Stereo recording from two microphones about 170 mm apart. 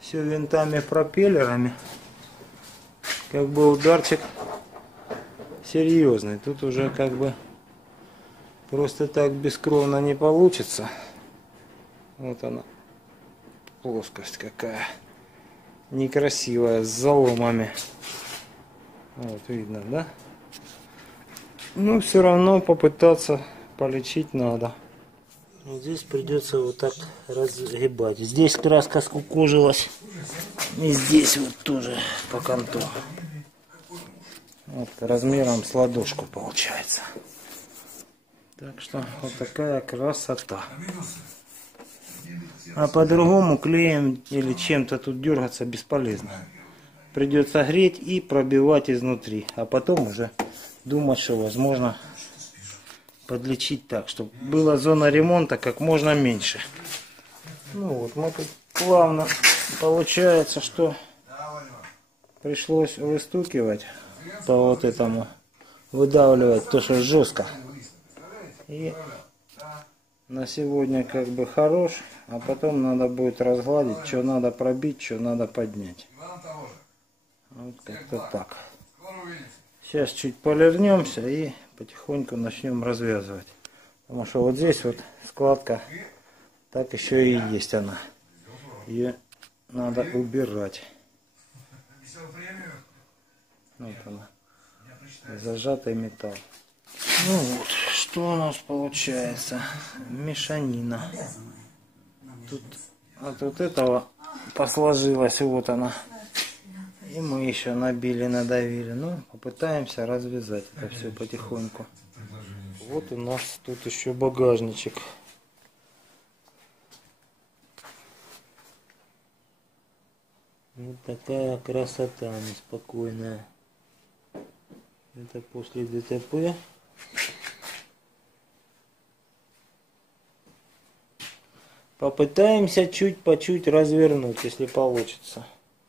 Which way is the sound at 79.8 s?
10° right (ahead or behind).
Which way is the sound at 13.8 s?
5° right (ahead or behind).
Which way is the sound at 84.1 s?
20° right (ahead or behind).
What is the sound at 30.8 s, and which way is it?
Speech, 15° right (ahead or behind).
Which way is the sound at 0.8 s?
15° left (ahead or behind).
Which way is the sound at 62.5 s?
10° right (ahead or behind).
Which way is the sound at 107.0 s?
5° left (ahead or behind).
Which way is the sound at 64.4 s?
30° right (ahead or behind).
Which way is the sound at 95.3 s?
10° right (ahead or behind).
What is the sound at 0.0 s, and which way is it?
Speech, centre (ahead or behind).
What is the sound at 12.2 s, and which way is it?
Speech, 5° right (ahead or behind).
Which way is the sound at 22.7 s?
5° left (ahead or behind).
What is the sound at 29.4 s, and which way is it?
Speech, 50° right (ahead or behind).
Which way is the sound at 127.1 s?
Centre (ahead or behind).